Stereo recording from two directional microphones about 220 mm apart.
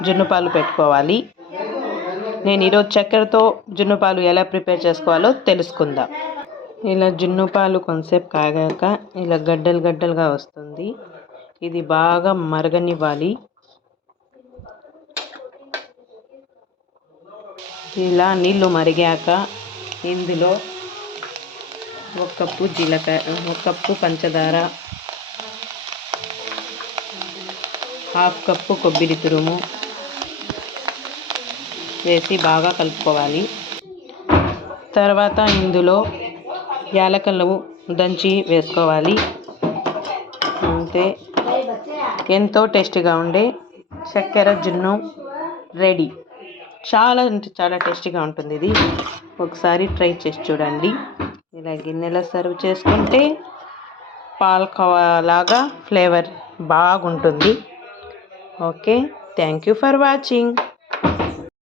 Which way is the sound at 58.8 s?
Centre (ahead or behind).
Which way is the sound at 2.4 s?
25° left (ahead or behind).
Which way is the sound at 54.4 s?
25° left (ahead or behind).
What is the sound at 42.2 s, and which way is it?
A woman's voice, 20° left (ahead or behind).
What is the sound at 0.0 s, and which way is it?
Speech, 20° left (ahead or behind).